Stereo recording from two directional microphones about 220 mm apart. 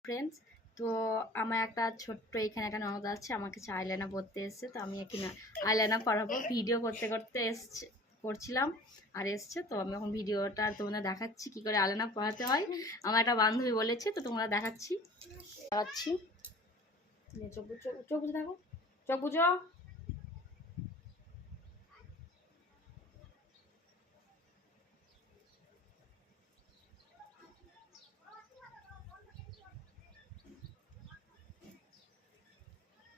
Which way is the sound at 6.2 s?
35° left (ahead or behind).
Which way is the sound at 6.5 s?
15° left (ahead or behind).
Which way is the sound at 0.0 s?
15° left (ahead or behind).